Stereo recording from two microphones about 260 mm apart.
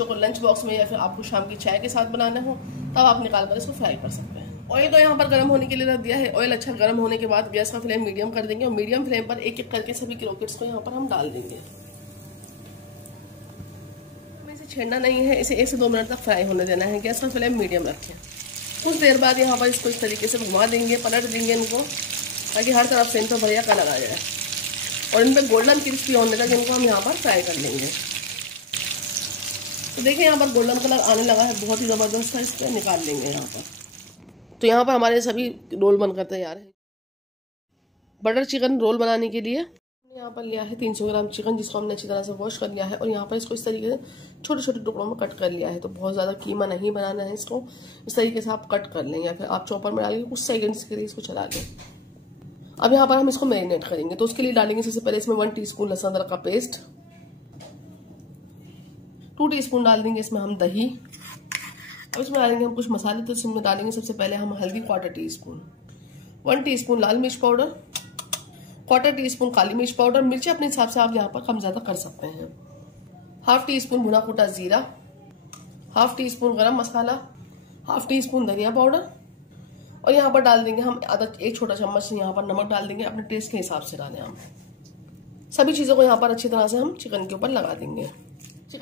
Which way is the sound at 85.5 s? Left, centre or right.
Left.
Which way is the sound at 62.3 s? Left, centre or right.
Left.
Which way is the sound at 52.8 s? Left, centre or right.
Centre.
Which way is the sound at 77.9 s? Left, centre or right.
Left.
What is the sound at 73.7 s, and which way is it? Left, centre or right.
A woman's voice, left.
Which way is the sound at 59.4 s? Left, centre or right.
Left.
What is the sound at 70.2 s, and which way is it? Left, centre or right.
A woman's voice, left.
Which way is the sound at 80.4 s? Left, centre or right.
Left.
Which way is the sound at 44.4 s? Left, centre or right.
Centre.